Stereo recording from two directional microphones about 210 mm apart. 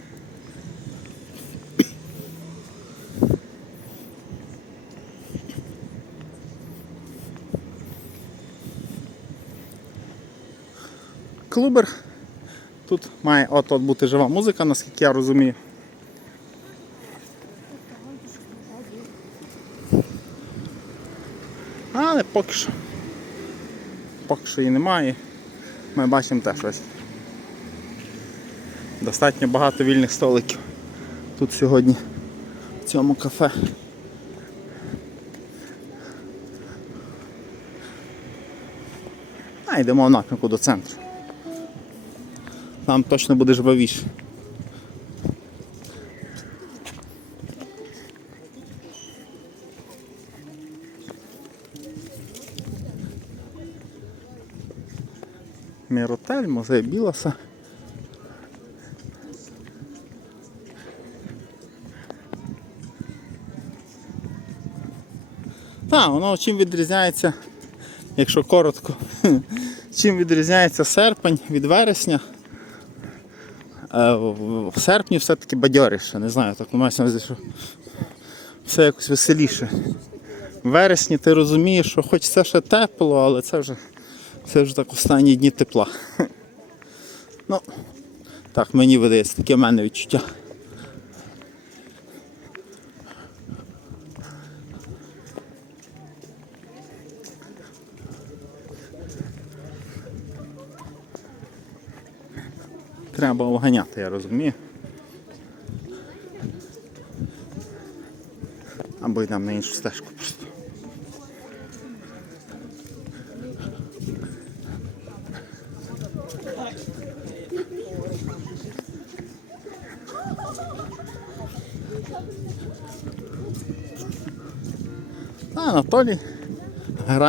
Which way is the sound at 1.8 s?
30° left (ahead or behind).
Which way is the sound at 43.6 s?
35° left (ahead or behind).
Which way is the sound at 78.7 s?
25° left (ahead or behind).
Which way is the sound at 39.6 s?
15° left (ahead or behind).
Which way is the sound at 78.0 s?
20° left (ahead or behind).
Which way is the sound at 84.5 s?
40° left (ahead or behind).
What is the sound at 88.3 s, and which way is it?
Speech, 25° left (ahead or behind).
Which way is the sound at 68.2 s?
35° left (ahead or behind).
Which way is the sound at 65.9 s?
30° left (ahead or behind).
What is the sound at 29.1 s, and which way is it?
Speech, 10° left (ahead or behind).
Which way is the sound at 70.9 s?
30° left (ahead or behind).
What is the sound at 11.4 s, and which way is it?
A woman's voice, 15° left (ahead or behind).